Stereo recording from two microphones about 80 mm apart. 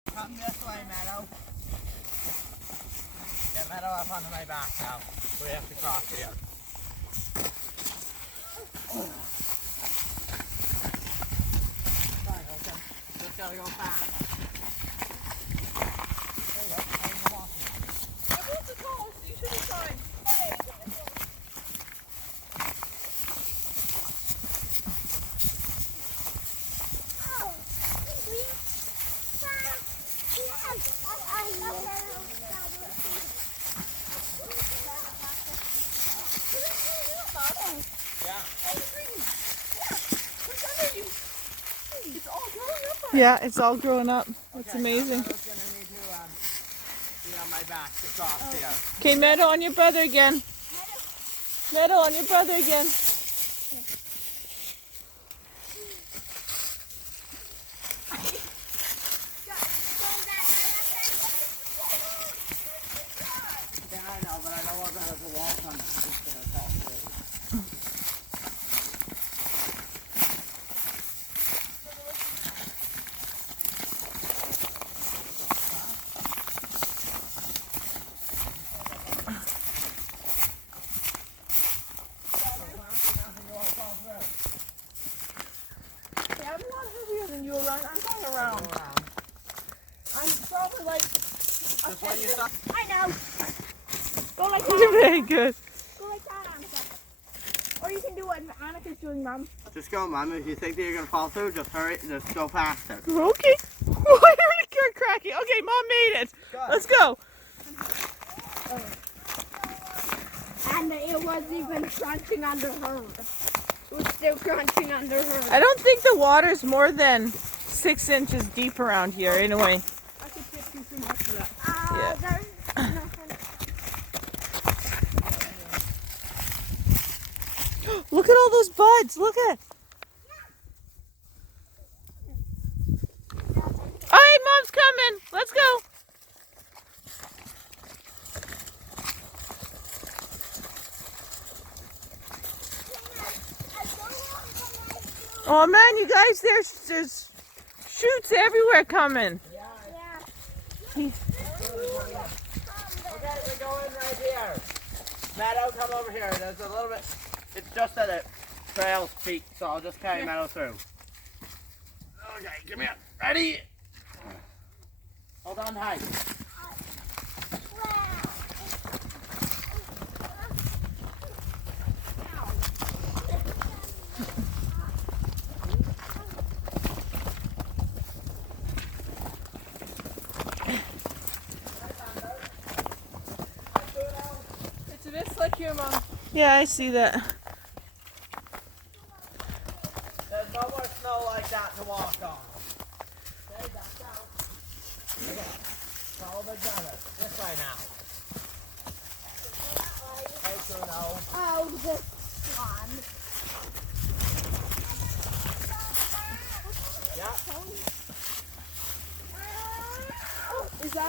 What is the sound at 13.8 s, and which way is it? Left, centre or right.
Clip-clop, centre.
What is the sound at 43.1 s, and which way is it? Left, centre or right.
Speech, right.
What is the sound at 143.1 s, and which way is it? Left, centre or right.
Horse, left.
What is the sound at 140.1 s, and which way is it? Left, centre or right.
Clip-clop, left.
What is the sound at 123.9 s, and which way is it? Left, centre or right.
Horse, centre.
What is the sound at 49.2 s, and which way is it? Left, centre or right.
Speech, right.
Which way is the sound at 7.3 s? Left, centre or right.
Right.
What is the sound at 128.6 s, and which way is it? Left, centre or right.
Speech, right.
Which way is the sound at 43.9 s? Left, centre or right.
Right.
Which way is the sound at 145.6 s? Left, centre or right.
Left.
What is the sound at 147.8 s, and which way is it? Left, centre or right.
Speech, left.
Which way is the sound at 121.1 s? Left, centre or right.
Centre.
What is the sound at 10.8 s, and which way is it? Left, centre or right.
Clip-clop, centre.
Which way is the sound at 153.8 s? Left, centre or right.
Left.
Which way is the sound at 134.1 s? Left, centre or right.
Right.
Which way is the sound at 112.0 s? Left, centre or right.
Left.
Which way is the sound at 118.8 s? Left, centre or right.
Right.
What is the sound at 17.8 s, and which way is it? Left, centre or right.
Horse, left.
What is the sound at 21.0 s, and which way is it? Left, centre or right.
Run, centre.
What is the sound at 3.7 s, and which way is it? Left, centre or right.
Speech, centre.